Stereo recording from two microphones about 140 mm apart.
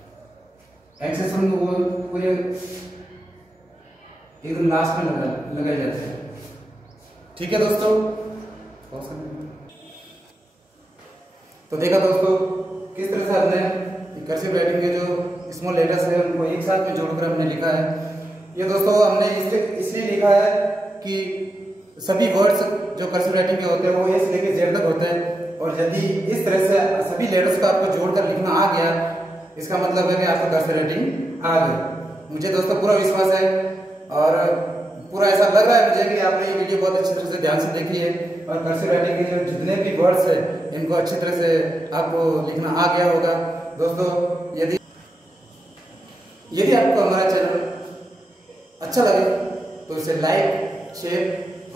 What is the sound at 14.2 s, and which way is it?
Speech, 25° right (ahead or behind).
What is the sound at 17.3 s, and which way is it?
A man's voice, 25° right (ahead or behind).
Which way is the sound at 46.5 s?
30° right (ahead or behind).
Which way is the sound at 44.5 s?
25° right (ahead or behind).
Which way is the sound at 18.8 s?
25° right (ahead or behind).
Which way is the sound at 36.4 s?
25° right (ahead or behind).